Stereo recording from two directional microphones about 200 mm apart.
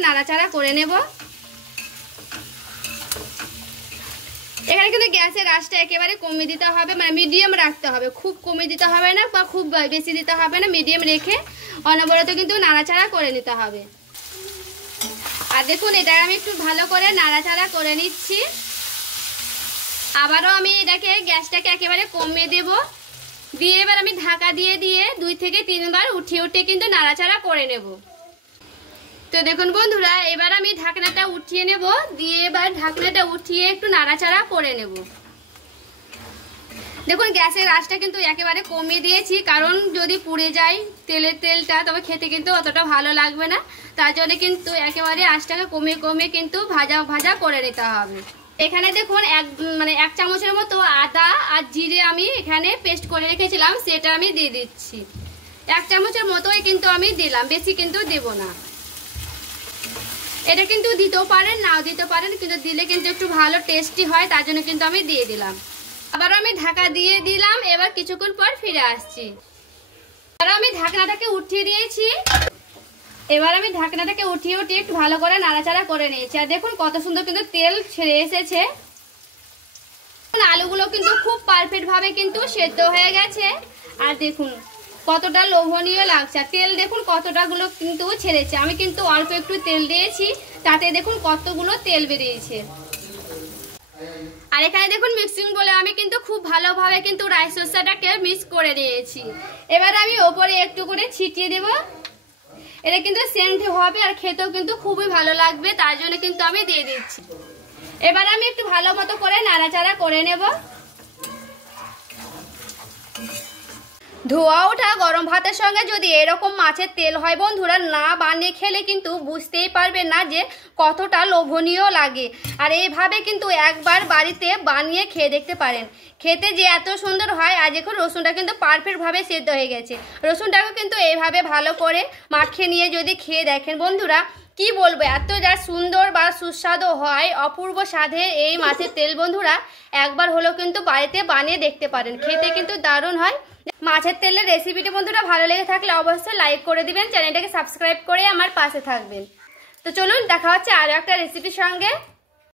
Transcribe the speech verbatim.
নাড়াচাড়া করে নেব। এখানে কিন্তু গ্যাসের আঁচটা একেবারে কমিয়ে দিতে হবে, মানে মিডিয়াম রাখতে হবে, খুব কমিয়ে দিতে হবে না বা খুব বেশি দিতে হবে না, মিডিয়াম রেখে অনবরত কিন্তু নাড়াচাড়া করে নিতে হবে। আর দেখুন এটা আমি একটু ভালো করে নাড়াচাড়া করে নিচ্ছি। আবারও আমি এটাকে গ্যাসটাকে একেবারে কমিয়ে দেব, দিয়ে এবার আমি ঢাকা দিয়ে দিয়ে দুই থেকে তিনবার উঠিয়ে উঠিয়ে কিন্তু নাড়াচাড়া করে নেব। তো দেখুন বন্ধুরা এবার আমি ঢাকনাটা উঠিয়ে নেব, দিয়ে এবার ঢাকনাটা উঠিয়ে একটু নাড়াচাড়া করে নেব। দেখুন গ্যাসের আঁচটা কিন্তু একেবারে কমিয়ে দিয়েছি, কারণ যদি পুড়ে যায় তেলের তেলটা তবে খেতে কিন্তু অতটা ভালো লাগবে না, তার জন্য কিন্তু একেবারে আঁচটাকে কমিয়ে কমিয়ে কিন্তু ভাজা ভাজা করে নিতে হবে। এখানে দেখুন এক মানে এক চামচের মতো আদা আর জিরে আমি এখানে পেস্ট করে রেখেছিলাম, সেটা আমি দিয়ে দিচ্ছি। এক চামচের মতোই কিন্তু আমি দিলাম, বেশি কিন্তু দেব না। এটা কিন্তু দিতেও পারেন নাও দিতে পারেন, কিন্তু দিলে কিন্তু একটু ভালো টেস্টি হয়, তার জন্য কিন্তু আমি দিয়ে দিলাম। আবার আমি ঢাকা দিয়ে দিলাম, এবার কিছুক্ষণ পর ফিরে আসছি। আর আমি ঢাকনাটাকে উঠিয়ে দিয়েছি, এবার আমি ঢাকনাটাকে উঠিয়ে উঠিয়ে একটু ভালো করে নাড়াচাড়া করে নিয়েছি। আর দেখুন কত সুন্দর কিন্তু তেল ছেড়ে এসেছে। আলুগুলো কিন্তু খুব পারফেক্ট ভাবে কিন্তু সেদ্ধ হয়ে গেছে। আর দেখুন কতটা লোভনীয় লাগছে, তেল দেখুন কতটা গুলো কিন্তু ছেড়েছে। আমি কিন্তু অল্প একটু তেল দিয়েছি, তাতে দেখুন কতগুলো তেল বেরিয়েছে। আর এখানে দেখুন মিক্সিং বলে আমি কিন্তু খুব ভালোভাবে কিন্তু রাইস সসটাকে মিক্স করে নিয়েছি। এবার আমি ওপরে একটু করে ছিটিয়ে দেব, এটা কিন্তু সেন্ট হবে আর খেতেও কিন্তু খুবই ভালো লাগবে, তার জন্য কিন্তু আমি দিয়ে দিচ্ছি। এবার আমি একটু ভালো মতো করে নাড়াচাড়া করে নেব। ধোয়া ওঠা গরম ভাতের সঙ্গে যদি এরকম মাছের তেল হয় বন্ধুরা, না বানিয়ে খেলে কিন্তু বুঝতেই পারবে না যে কতটা লোভনীয় লাগে। আর এইভাবে কিন্তু একবার বাড়িতে বানিয়ে খেয়ে দেখতে পারেন, খেতে যে এত সুন্দর হয়। আর দেখুন রসুনটা কিন্তু পারফেক্টভাবে সেদ্ধ হয়ে গেছে। রসুনটাকে কিন্তু এইভাবে ভালো করে মাখিয়ে নিয়ে যদি খেয়ে দেখেন বন্ধুরা, কি বলবো, এত যা সুন্দর বা সুস্বাদু হয়, অপূর্ব স্বাদের এই মাছের তেল বন্ধুরা একবার হলেও কিন্তু বাড়িতে বানিয়ে দেখতে পারেন, খেতে কিন্তু দারুণ হয়। মাছের তেলের রেসিপিটি বন্ধুরা ভালো লেগে থাকলে অবশ্যই লাইক করে দিবেন, চ্যানেলটাকে সাবস্ক্রাইব করে আমার পাশে থাকবেন। তো চলুন দেখা হচ্ছে আরও একটা রেসিপির সঙ্গে।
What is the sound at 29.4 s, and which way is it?
A woman's voice, 50° right (ahead or behind).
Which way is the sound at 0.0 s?
50° right (ahead or behind).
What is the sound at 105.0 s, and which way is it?
A woman's voice, 50° right (ahead or behind).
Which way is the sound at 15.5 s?
55° right (ahead or behind).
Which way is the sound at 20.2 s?
50° right (ahead or behind).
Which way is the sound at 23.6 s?
50° right (ahead or behind).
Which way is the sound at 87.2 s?
40° right (ahead or behind).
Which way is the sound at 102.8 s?
40° right (ahead or behind).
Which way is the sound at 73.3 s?
40° right (ahead or behind).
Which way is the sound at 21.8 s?
55° right (ahead or behind).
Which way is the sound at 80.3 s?
45° right (ahead or behind).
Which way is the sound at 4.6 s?
50° right (ahead or behind).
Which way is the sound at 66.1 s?
50° right (ahead or behind).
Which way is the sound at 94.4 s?
50° right (ahead or behind).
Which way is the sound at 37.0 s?
55° right (ahead or behind).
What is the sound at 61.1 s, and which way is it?
A woman's voice, 55° right (ahead or behind).